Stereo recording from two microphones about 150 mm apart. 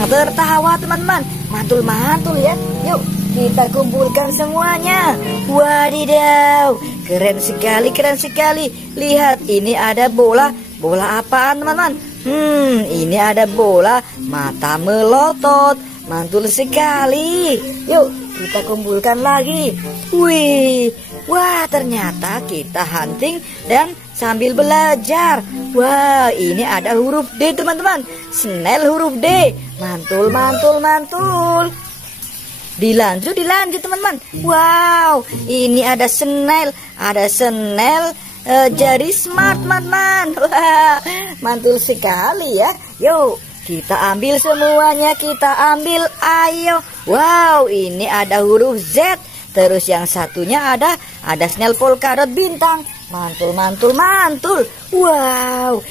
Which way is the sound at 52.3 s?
20° right (ahead or behind).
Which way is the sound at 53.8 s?
20° right (ahead or behind).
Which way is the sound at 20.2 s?
5° left (ahead or behind).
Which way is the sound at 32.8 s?
Centre (ahead or behind).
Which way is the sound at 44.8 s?
15° left (ahead or behind).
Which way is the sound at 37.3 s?
Centre (ahead or behind).